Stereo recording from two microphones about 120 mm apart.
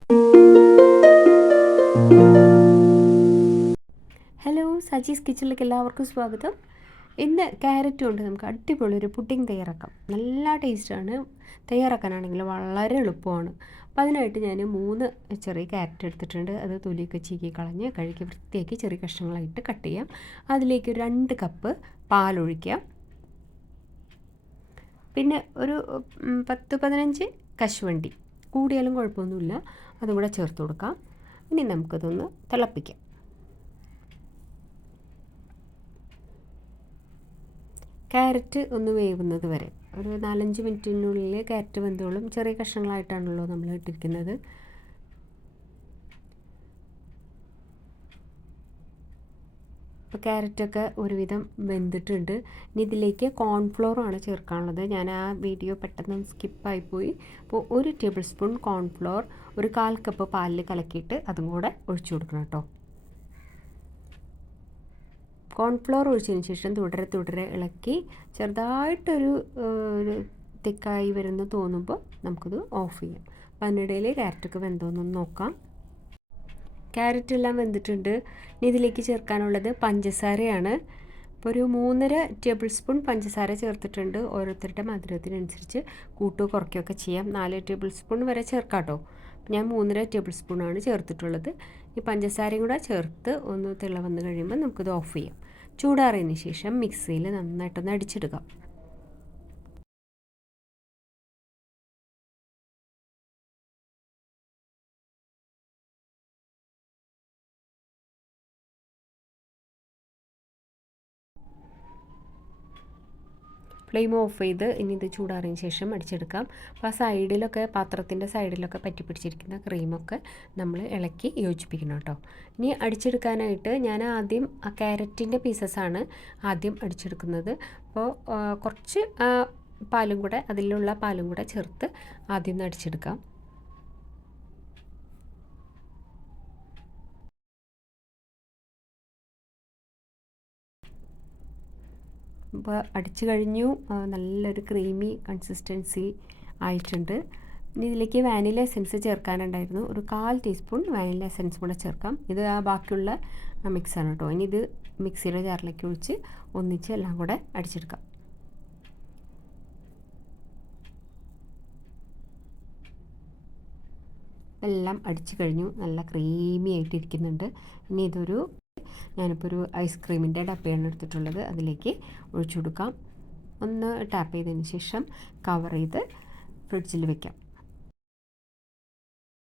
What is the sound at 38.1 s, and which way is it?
A woman's voice, 15° right (ahead or behind).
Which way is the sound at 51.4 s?
20° right (ahead or behind).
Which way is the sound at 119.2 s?
5° left (ahead or behind).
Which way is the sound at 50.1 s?
15° right (ahead or behind).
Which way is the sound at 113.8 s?
10° right (ahead or behind).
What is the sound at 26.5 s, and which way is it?
A woman's voice, 5° right (ahead or behind).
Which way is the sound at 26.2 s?
20° right (ahead or behind).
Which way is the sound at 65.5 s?
20° right (ahead or behind).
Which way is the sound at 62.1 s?
25° right (ahead or behind).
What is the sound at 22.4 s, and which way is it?
A woman's voice, centre (ahead or behind).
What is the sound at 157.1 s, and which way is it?
A woman's voice, 20° right (ahead or behind).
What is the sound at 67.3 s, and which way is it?
A woman's voice, 20° right (ahead or behind).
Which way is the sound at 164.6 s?
30° right (ahead or behind).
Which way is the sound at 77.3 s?
20° right (ahead or behind).